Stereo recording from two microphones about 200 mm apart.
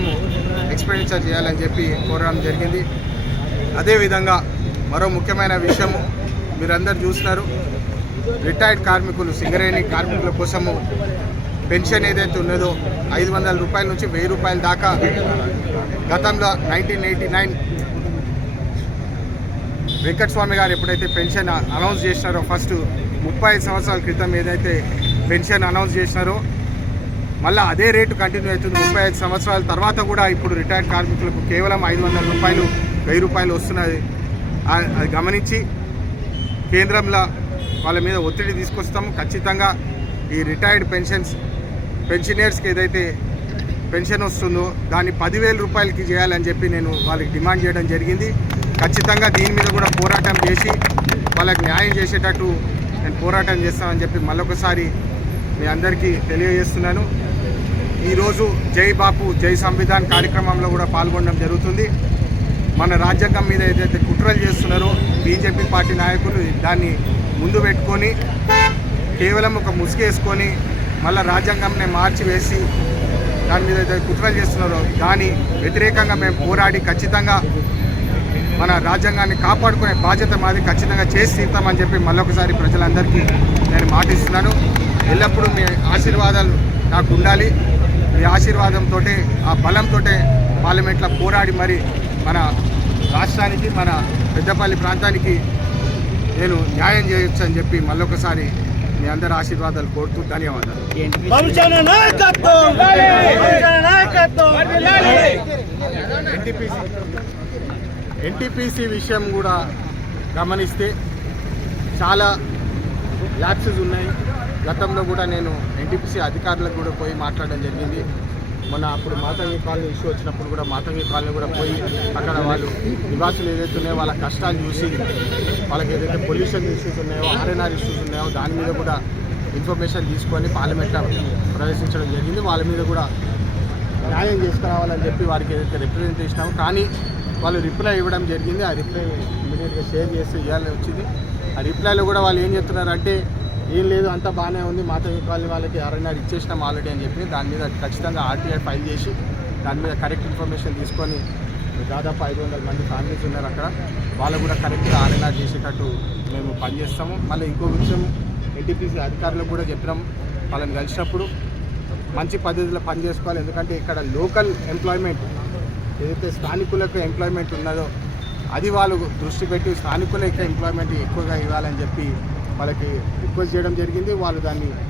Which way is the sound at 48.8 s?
10° left (ahead or behind).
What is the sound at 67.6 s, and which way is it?
Speech, 10° left (ahead or behind).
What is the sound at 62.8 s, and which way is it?
Speech, 10° left (ahead or behind).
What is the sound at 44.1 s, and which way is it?
Speech, 10° left (ahead or behind).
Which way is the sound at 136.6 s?
10° left (ahead or behind).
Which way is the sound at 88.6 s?
10° left (ahead or behind).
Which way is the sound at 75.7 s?
10° left (ahead or behind).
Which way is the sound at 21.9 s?
10° left (ahead or behind).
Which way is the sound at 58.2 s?
10° left (ahead or behind).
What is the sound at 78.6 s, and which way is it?
Speech, 10° left (ahead or behind).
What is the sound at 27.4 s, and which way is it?
Speech, 10° left (ahead or behind).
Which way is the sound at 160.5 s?
5° left (ahead or behind).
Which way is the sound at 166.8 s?
10° left (ahead or behind).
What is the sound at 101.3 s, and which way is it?
Speech, 45° left (ahead or behind).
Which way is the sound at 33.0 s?
10° left (ahead or behind).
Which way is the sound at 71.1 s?
10° left (ahead or behind).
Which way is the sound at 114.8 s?
5° left (ahead or behind).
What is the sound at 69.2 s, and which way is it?
Speech, 10° left (ahead or behind).